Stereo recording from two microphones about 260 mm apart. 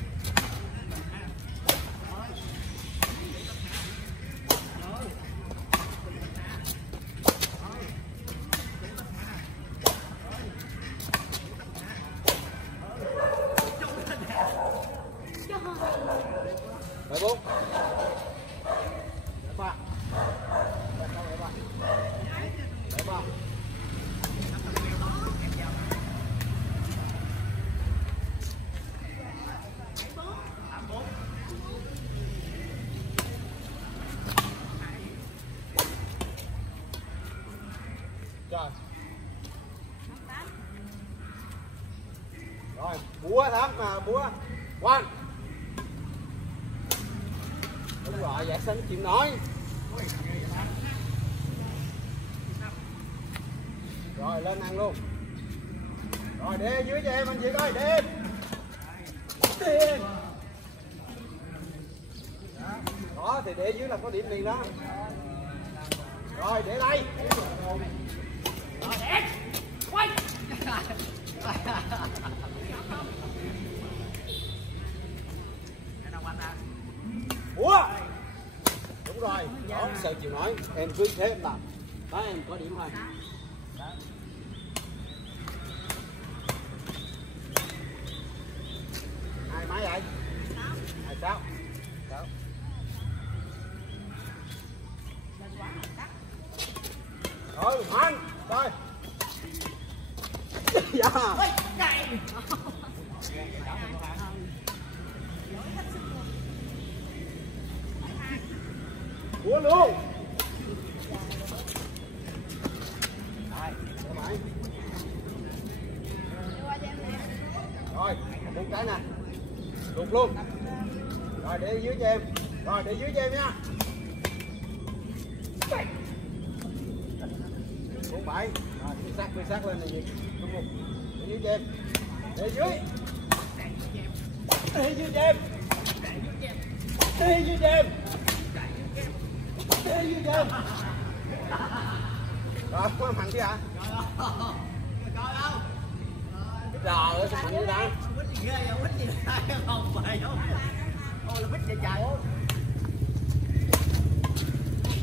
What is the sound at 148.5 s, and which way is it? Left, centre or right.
Speech, centre.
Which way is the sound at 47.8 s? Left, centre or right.
Centre.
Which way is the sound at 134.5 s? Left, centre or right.
Right.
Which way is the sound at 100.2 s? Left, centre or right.
Centre.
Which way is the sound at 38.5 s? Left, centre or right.
Right.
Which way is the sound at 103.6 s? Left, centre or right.
Centre.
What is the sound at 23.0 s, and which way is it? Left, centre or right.
Vehicle, centre.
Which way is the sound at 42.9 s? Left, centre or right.
Centre.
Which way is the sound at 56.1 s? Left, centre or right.
Centre.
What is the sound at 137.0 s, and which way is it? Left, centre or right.
Speech, right.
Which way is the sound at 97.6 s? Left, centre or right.
Centre.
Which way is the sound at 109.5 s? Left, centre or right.
Centre.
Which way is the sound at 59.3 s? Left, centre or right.
Centre.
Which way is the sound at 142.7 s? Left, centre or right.
Centre.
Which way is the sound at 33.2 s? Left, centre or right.
Centre.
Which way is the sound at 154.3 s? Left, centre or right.
Centre.